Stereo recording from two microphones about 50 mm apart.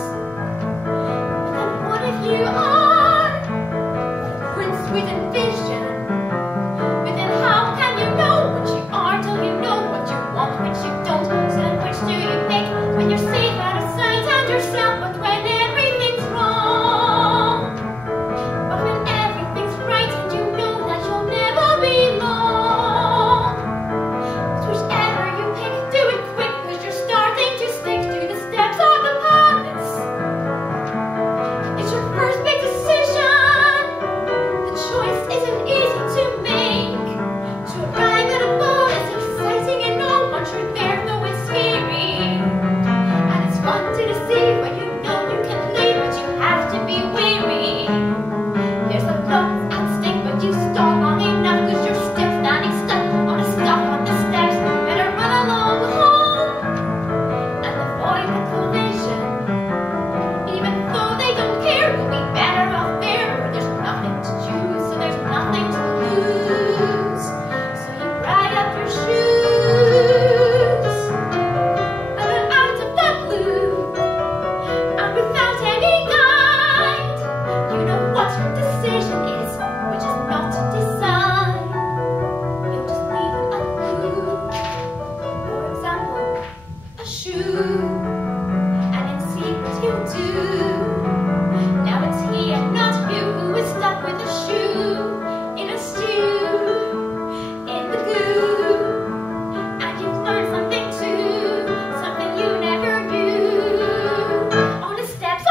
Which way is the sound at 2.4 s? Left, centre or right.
Centre.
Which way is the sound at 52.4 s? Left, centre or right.
Centre.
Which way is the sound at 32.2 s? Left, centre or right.
Centre.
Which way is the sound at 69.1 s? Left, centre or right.
Centre.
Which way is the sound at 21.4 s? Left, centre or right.
Centre.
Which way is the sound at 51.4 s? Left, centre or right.
Centre.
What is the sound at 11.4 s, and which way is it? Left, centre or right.
Music, centre.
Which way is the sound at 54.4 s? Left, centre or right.
Centre.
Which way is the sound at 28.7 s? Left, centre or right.
Right.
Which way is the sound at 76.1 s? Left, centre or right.
Centre.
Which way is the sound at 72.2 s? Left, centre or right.
Centre.